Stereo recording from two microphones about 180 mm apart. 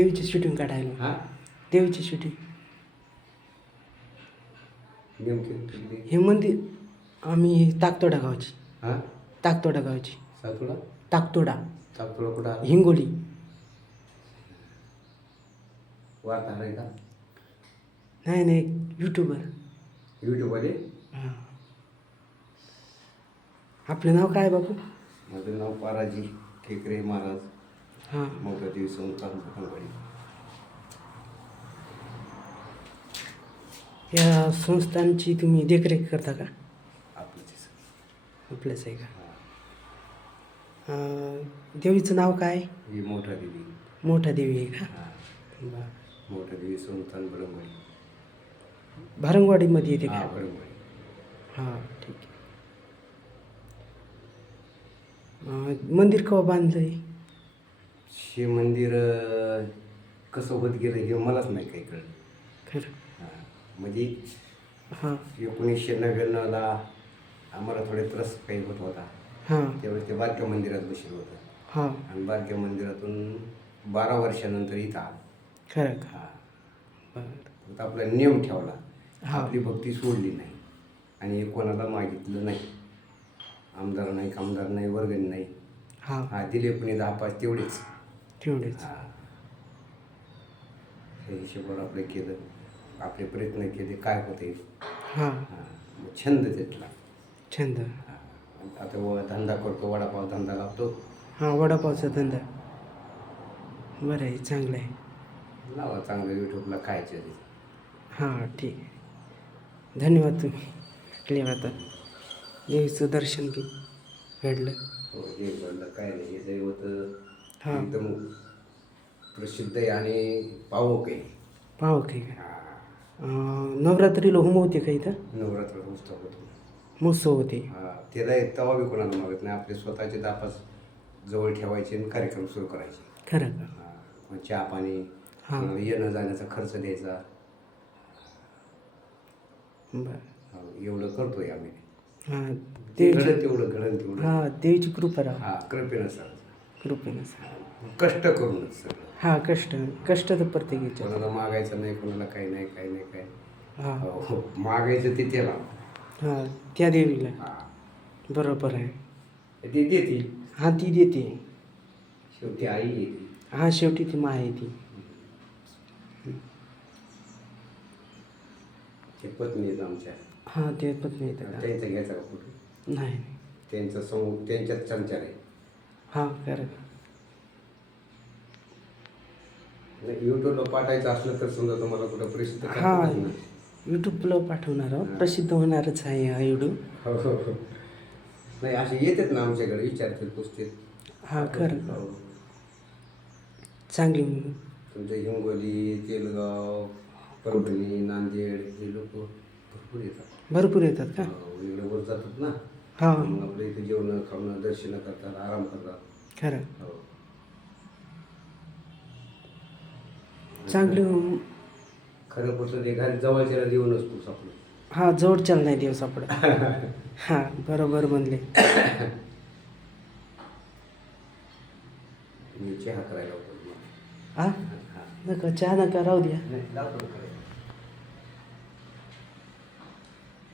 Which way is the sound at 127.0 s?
10° right (ahead or behind).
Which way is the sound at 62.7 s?
5° right (ahead or behind).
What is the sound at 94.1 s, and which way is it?
Speech, 15° right (ahead or behind).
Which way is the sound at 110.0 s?
10° right (ahead or behind).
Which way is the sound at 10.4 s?
15° right (ahead or behind).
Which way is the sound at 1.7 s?
Centre (ahead or behind).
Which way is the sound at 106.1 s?
15° right (ahead or behind).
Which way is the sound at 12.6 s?
10° right (ahead or behind).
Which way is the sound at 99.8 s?
15° right (ahead or behind).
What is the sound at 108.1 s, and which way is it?
Speech, 10° right (ahead or behind).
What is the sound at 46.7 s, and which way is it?
A man's voice, 10° right (ahead or behind).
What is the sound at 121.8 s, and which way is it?
Speech, 10° right (ahead or behind).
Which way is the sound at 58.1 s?
15° right (ahead or behind).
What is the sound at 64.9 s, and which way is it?
A man's voice, 10° right (ahead or behind).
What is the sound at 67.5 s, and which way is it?
A man's voice, 15° right (ahead or behind).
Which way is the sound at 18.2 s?
5° left (ahead or behind).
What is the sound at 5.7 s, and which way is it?
A man's voice, centre (ahead or behind).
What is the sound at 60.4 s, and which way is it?
A man's voice, 10° right (ahead or behind).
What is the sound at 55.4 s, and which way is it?
A man's voice, 10° right (ahead or behind).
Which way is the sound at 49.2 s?
5° right (ahead or behind).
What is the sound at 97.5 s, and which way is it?
A man's voice, 5° right (ahead or behind).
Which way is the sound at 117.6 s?
Centre (ahead or behind).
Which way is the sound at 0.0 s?
5° left (ahead or behind).